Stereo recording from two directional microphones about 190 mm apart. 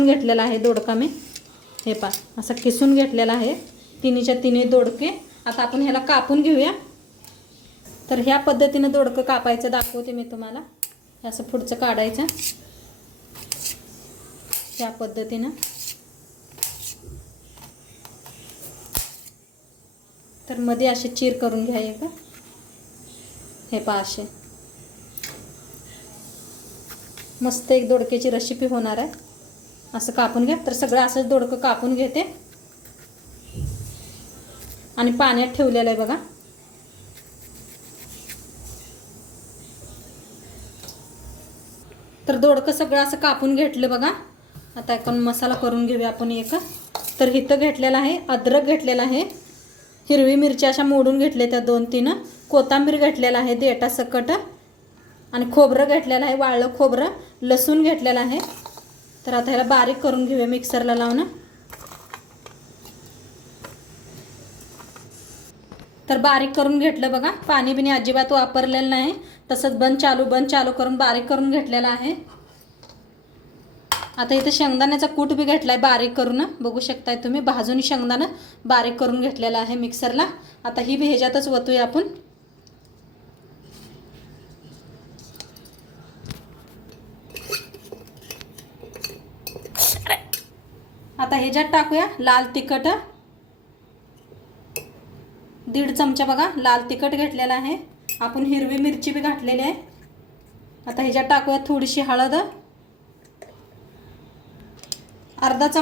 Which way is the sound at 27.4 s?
25° left (ahead or behind).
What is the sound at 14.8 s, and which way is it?
A woman's voice, 25° left (ahead or behind).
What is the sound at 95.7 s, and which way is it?
A woman's voice, 25° left (ahead or behind).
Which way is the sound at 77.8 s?
20° left (ahead or behind).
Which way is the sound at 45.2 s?
35° left (ahead or behind).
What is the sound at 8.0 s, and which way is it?
A woman's voice, 30° left (ahead or behind).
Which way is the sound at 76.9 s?
5° right (ahead or behind).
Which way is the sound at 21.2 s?
25° left (ahead or behind).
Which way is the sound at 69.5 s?
20° left (ahead or behind).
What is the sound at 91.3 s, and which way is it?
A woman's voice, 25° left (ahead or behind).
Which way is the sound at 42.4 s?
30° left (ahead or behind).